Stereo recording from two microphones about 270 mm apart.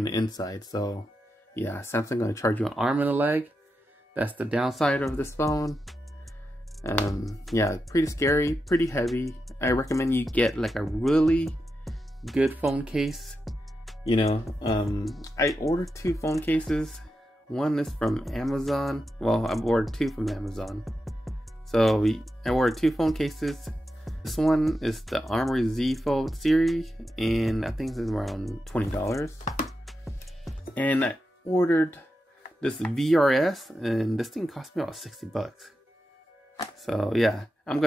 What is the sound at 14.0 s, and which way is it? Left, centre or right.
Speech, left.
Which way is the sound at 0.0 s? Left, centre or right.
Centre.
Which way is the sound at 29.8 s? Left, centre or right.
Centre.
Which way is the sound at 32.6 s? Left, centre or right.
Centre.